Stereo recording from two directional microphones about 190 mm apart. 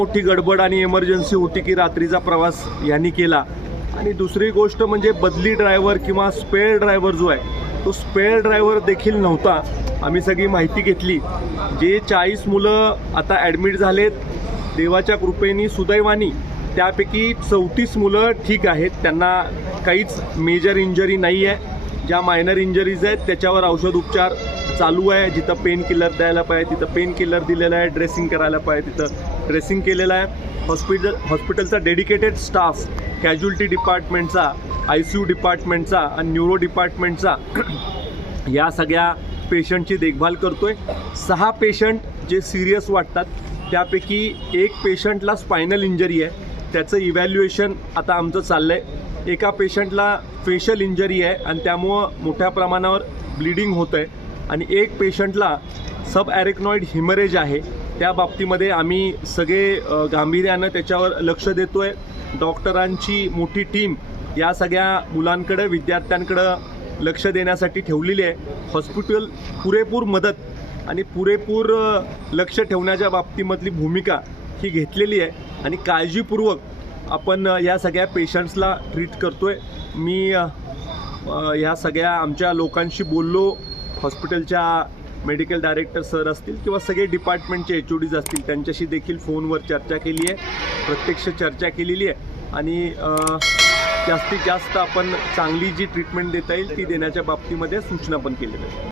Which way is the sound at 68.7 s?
25° left (ahead or behind).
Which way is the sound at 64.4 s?
20° left (ahead or behind).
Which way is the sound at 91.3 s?
25° left (ahead or behind).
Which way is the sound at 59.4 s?
20° left (ahead or behind).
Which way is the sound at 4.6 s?
25° left (ahead or behind).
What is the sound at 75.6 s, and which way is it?
Speech, 20° left (ahead or behind).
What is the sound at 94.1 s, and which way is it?
Speech, 25° left (ahead or behind).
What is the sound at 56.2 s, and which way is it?
Speech, 20° left (ahead or behind).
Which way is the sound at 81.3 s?
20° left (ahead or behind).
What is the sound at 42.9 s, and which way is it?
Speech, 20° left (ahead or behind).